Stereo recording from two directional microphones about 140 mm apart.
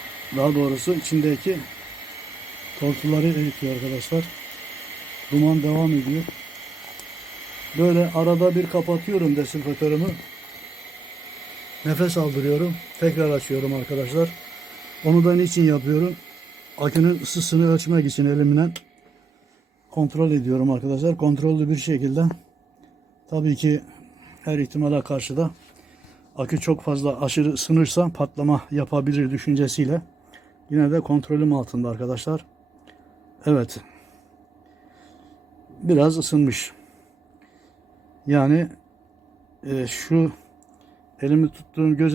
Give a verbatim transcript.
Daha doğrusu içindeki tortuları eritiyor arkadaşlar. Duman devam ediyor. Böyle arada bir kapatıyorum desenfötörümü. Nefes aldırıyorum. Tekrar açıyorum arkadaşlar. Onu da niçin yapıyorum? Akünün ısısını ölçmek için elimle kontrol ediyorum arkadaşlar. Kontrollü bir şekilde. Tabii ki her ihtimale karşı da akü çok fazla aşırı ısınırsa patlama yapabilir düşüncesiyle yine de kontrolüm altında arkadaşlar. Evet. Biraz ısınmış. Yani e, şu elimi tuttuğum göz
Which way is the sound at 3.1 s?
20° right (ahead or behind).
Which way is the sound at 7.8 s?
15° right (ahead or behind).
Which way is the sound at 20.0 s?
20° right (ahead or behind).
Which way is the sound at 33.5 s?
Centre (ahead or behind).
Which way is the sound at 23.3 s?
25° right (ahead or behind).